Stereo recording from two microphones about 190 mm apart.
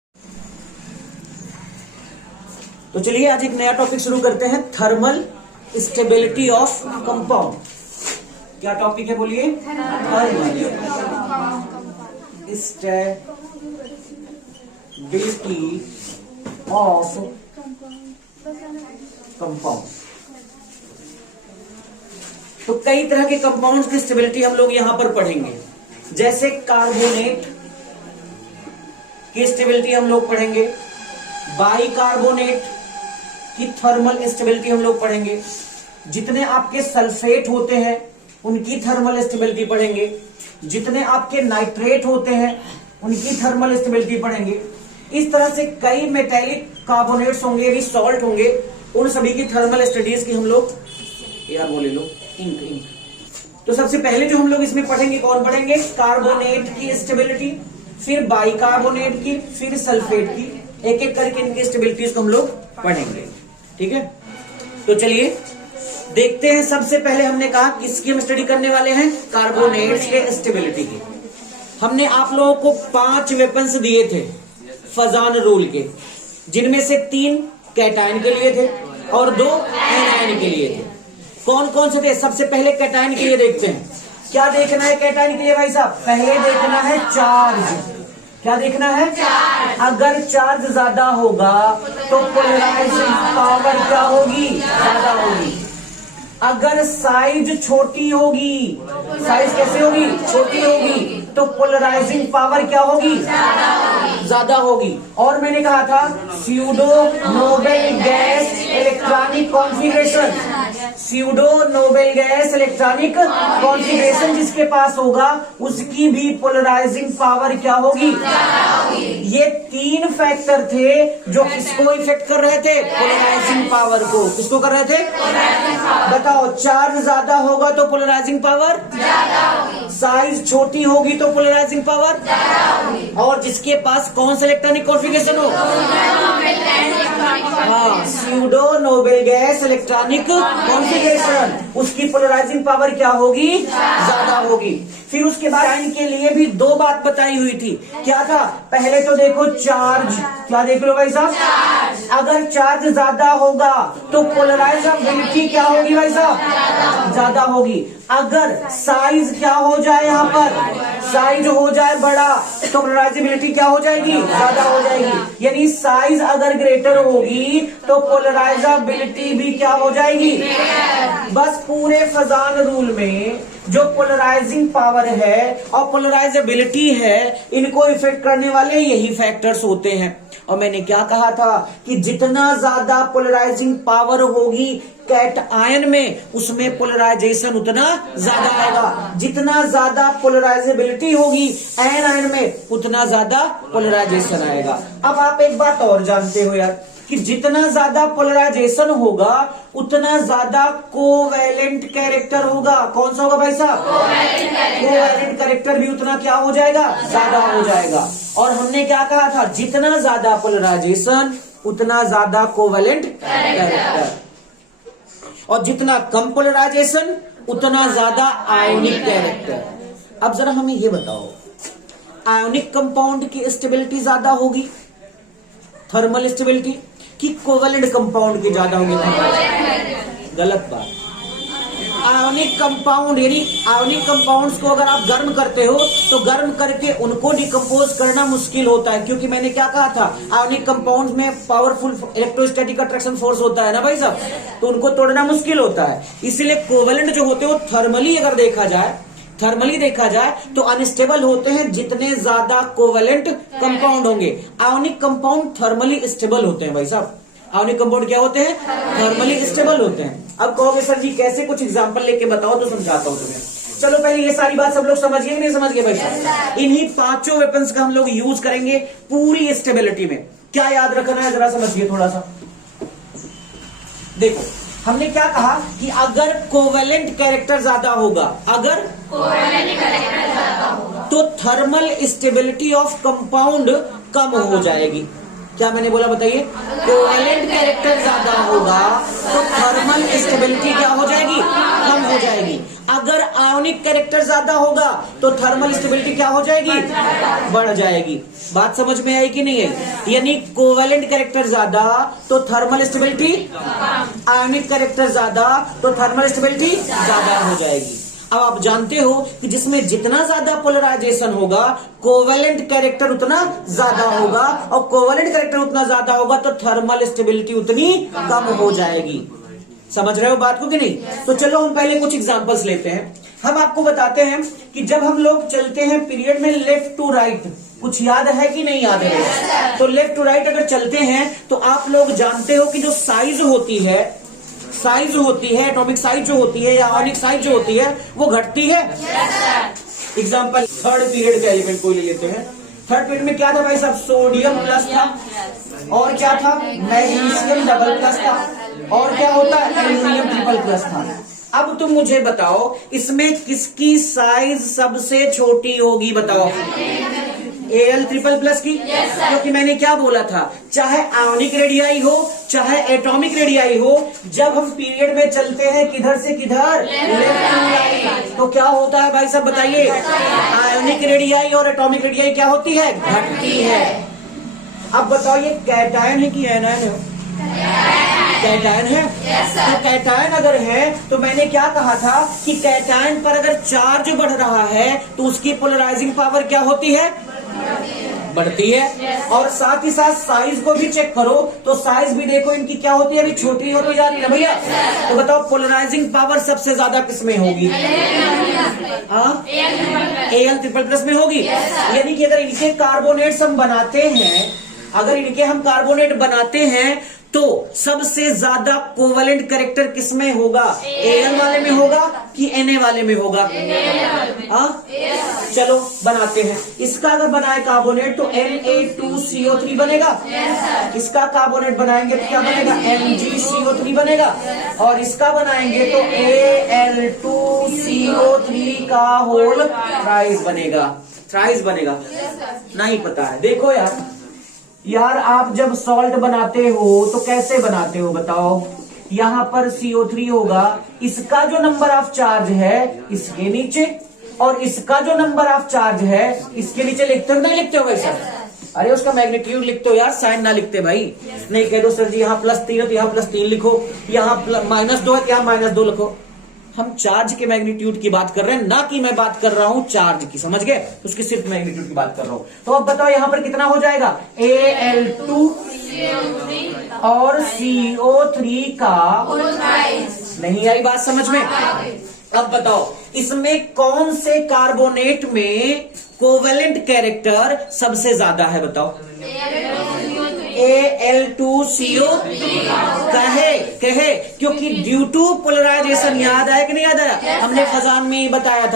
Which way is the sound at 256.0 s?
25° left (ahead or behind).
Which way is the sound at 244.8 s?
10° left (ahead or behind).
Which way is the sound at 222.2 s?
30° left (ahead or behind).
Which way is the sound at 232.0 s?
25° left (ahead or behind).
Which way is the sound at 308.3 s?
30° left (ahead or behind).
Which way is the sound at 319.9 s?
25° left (ahead or behind).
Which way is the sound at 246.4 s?
40° left (ahead or behind).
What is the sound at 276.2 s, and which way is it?
Speech, 30° left (ahead or behind).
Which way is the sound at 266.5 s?
50° left (ahead or behind).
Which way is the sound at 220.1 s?
25° left (ahead or behind).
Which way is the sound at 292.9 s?
30° left (ahead or behind).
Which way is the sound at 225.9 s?
25° left (ahead or behind).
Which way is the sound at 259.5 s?
25° left (ahead or behind).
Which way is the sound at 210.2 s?
25° left (ahead or behind).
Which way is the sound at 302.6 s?
20° left (ahead or behind).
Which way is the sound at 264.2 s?
Centre (ahead or behind).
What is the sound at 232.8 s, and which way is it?
A woman's voice, 25° left (ahead or behind).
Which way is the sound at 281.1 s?
30° left (ahead or behind).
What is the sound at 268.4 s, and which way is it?
A man's voice, 40° left (ahead or behind).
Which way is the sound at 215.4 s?
25° left (ahead or behind).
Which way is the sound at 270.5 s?
40° left (ahead or behind).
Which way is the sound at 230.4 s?
25° left (ahead or behind).